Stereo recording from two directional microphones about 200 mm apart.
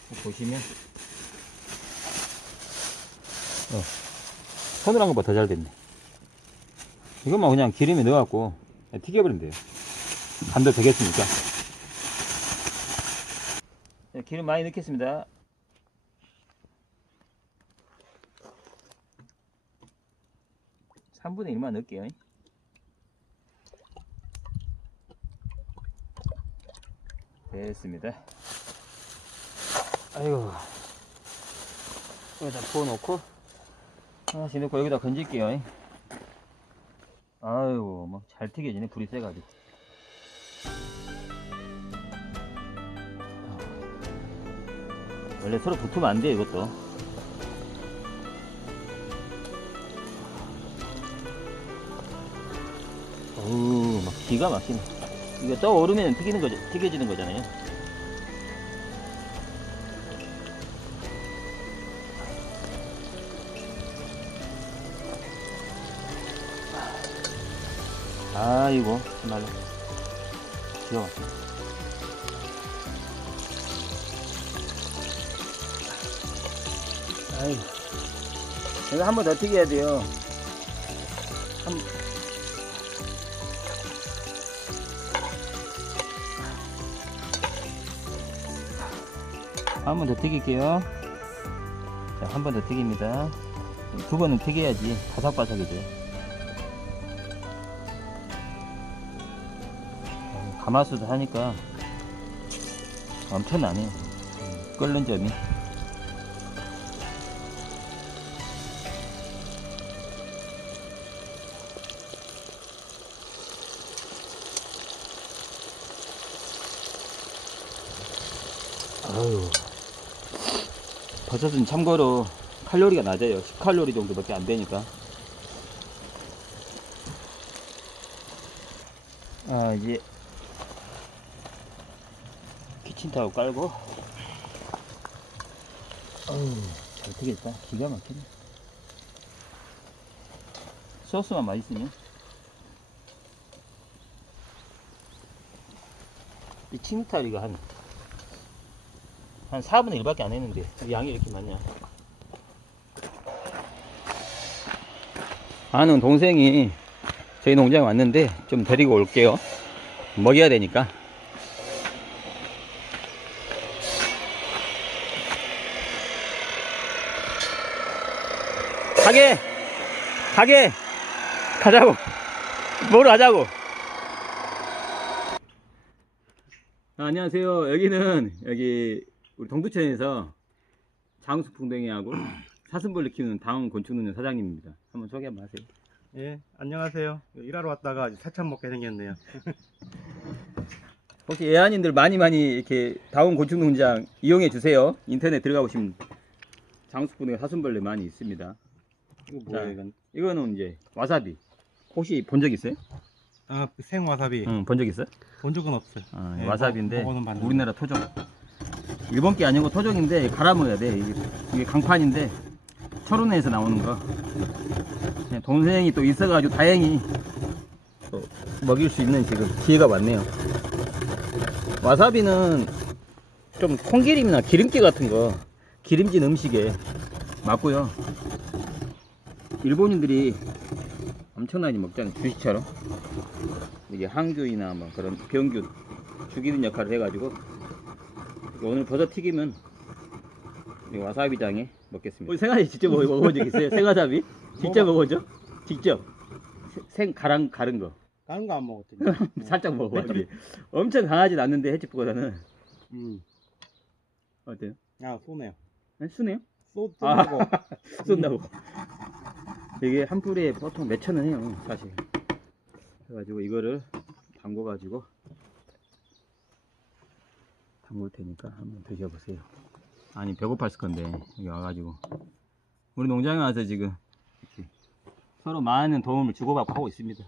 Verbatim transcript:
보시면 어, 서늘한 것보다 더 잘 됐네. 이것만 그냥 기름에 넣어갖고 튀겨버리면 돼요. 간도 되겠습니까? 네, 기름 많이 넣겠습니다. 삼분의 일만 넣을게요. 됐습니다. 아이고, 여기다 부어놓고 하나씩 넣고 여기다 건질게요. 아이고, 막 잘 튀겨지네. 불이 세가지고. 원래 서로 붙으면 안 돼, 이것도. 어우, 막 기가 막히네. 이거 떠오르면 튀기는 거죠, 튀겨지는 거잖아요. 아이고, 정말로 기가 막히네. 아이고, 이거 한 번 더 튀겨야 돼요. 한... 한 번 더 튀길게요. 자, 한 번 더 튀깁니다. 두 번은 튀겨야지 바삭바삭해져요. 가마솥을 하니까 엄청나네요. 끓는 점이. 아유, 버섯은 참고로 칼로리가 낮아요. 십 칼로리 정도밖에 안 되니까. 아, 이제 키친타올 깔고. 어우, 잘 튀겠다. 기가 막히네. 소스만 맛있으면. 이 칭타리가 한 한 사분의 일밖에 안 했는데 양이 이렇게 많냐. 아는 동생이 저희 농장에 왔는데 좀 데리고 올게요. 먹여야 되니까. 가게! 가게! 가자고! 뭐로 가자고! 아, 안녕하세요. 여기는 여기 우리 동두천에서 장수풍뎅이하고 사슴벌레 키우는 당원곤충농장 사장님입니다. 한번 소개 한번 하세요. 예, 안녕하세요. 일하러 왔다가 새참 먹게 생겼네요. 혹시 애완인들 많이 많이 이렇게 당원곤충농장 이용해 주세요. 인터넷 들어가 보시면 장수풍뎅이, 사슴벌레 많이 있습니다. 이거 뭐야, 자, 이건? 이거는 이제 와사비. 혹시 본 적 있어요? 아, 생와사비. 응, 본 적 있어요? 본 적은 없어요. 아, 네, 와사비인데 우리나라 토종. 일본 게 아니고 토종인데 갈아 먹어야 돼. 이게, 이게 강판인데 철원에서 나오는 거. 동생이 또 있어가지고 다행히 또 먹일 수 있는 지금 기회가 왔네요. 와사비는 좀 콩기름이나 기름기 같은 거, 기름진 음식에 맞고요. 일본인들이 엄청나게 먹잖아요. 주식처럼. 이게 항균이나 뭐 그런 병균 죽이는 역할을 해가지고 오늘 버섯 튀기면 이 와사비장에 먹겠습니다. 생아지 직접 먹어본 적 있어요? 생와사비? 직접 먹어보죠? 직접 생 가랑 가른 거. 다른 거 안 먹었더니 살짝 먹어봤지. 엄청 강하진 않는데 횟집보다는. 음. 어때요? 아, 쏘네요. 네? 쏘네요? 쏘, 쏜다고. 아, 쏜다고. 이게 한 뿌리에 보통 몇천 원 해요, 사실. 그래가지고 이거를 담궈가지고 담글 테니까 한번 드셔보세요. 아니, 배고팠을 건데 여기 와가지고 우리 농장에 와서 지금 이렇게 서로 많은 도움을 주고받고 하고 있습니다.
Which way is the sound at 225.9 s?
15° right (ahead or behind).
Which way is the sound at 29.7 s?
5° left (ahead or behind).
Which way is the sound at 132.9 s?
30° left (ahead or behind).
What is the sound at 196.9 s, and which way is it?
Speech, 10° right (ahead or behind).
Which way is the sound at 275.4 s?
5° right (ahead or behind).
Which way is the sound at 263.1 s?
10° right (ahead or behind).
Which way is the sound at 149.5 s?
15° left (ahead or behind).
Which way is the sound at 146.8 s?
15° left (ahead or behind).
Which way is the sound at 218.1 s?
10° left (ahead or behind).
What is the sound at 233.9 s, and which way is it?
Speech, centre (ahead or behind).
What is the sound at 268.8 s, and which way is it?
Speech, 15° right (ahead or behind).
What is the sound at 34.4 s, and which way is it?
Speech, 5° left (ahead or behind).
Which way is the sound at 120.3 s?
Centre (ahead or behind).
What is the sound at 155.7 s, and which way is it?
Speech, 10° left (ahead or behind).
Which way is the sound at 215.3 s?
10° right (ahead or behind).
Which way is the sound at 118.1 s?
5° left (ahead or behind).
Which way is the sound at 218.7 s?
15° right (ahead or behind).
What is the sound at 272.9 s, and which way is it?
Speech, 10° right (ahead or behind).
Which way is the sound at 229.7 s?
10° right (ahead or behind).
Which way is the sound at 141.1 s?
20° left (ahead or behind).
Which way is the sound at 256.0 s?
5° right (ahead or behind).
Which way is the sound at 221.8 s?
15° right (ahead or behind).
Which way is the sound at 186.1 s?
25° left (ahead or behind).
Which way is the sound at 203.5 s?
55° left (ahead or behind).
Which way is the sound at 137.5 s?
35° left (ahead or behind).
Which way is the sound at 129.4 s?
45° left (ahead or behind).